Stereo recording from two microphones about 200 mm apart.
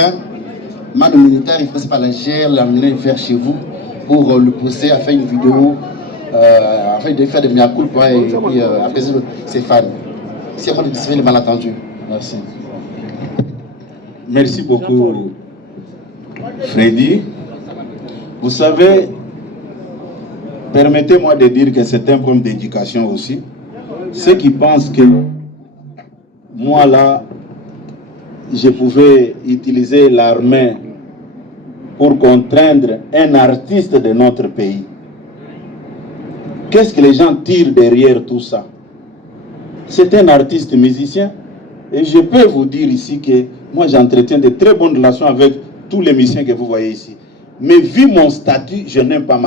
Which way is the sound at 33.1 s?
70° left (ahead or behind).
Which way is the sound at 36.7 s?
65° left (ahead or behind).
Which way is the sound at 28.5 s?
55° left (ahead or behind).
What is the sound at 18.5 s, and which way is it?
A man's voice, 60° left (ahead or behind).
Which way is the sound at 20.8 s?
60° left (ahead or behind).